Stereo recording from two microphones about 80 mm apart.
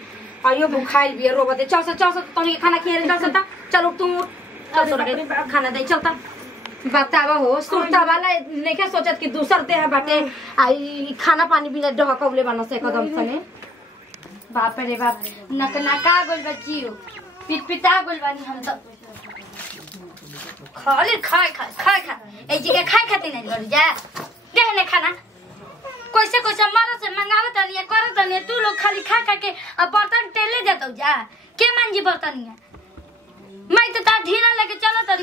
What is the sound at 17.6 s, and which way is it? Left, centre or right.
A woman's voice, left.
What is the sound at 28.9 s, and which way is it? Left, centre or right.
A woman's voice, centre.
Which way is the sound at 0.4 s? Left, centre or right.
Centre.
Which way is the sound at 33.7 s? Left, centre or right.
Centre.